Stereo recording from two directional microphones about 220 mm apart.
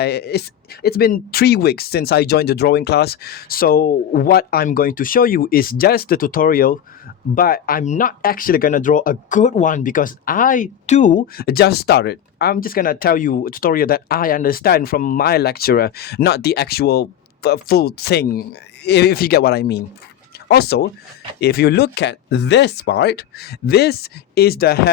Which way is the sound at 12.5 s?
40° left (ahead or behind).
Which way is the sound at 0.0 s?
45° left (ahead or behind).